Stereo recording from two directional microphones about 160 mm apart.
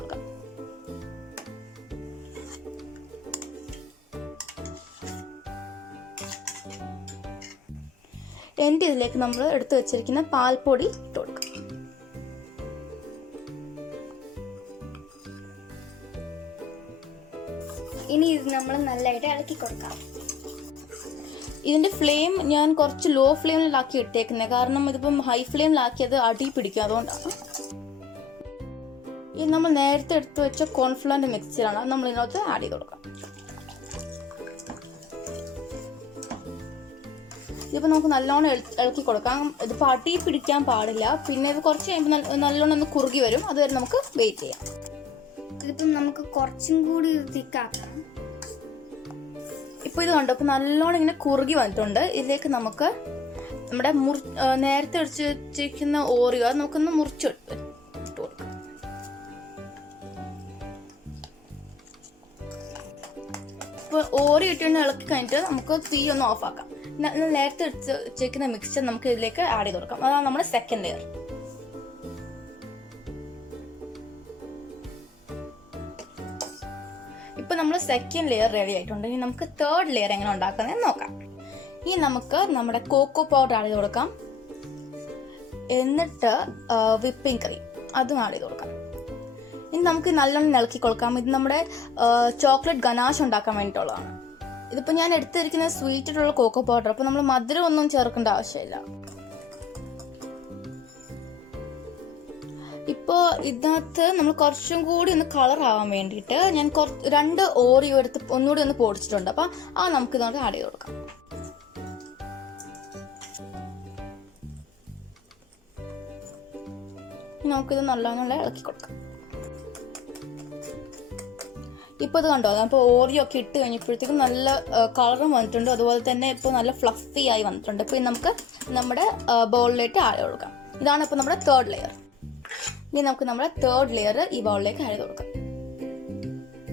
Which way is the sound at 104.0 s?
55° left (ahead or behind).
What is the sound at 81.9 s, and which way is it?
A woman's voice, 25° left (ahead or behind).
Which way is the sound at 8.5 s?
20° left (ahead or behind).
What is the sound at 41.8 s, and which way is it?
A woman's voice, 40° left (ahead or behind).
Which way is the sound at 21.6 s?
30° left (ahead or behind).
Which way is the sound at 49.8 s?
15° left (ahead or behind).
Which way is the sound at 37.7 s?
20° left (ahead or behind).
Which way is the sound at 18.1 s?
55° left (ahead or behind).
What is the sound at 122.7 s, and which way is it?
A woman's voice, 50° left (ahead or behind).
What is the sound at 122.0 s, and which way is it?
A woman's voice, 25° left (ahead or behind).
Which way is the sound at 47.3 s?
90° left.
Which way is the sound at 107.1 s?
25° left (ahead or behind).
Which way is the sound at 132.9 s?
20° left (ahead or behind).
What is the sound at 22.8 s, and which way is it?
A woman's voice, 25° left (ahead or behind).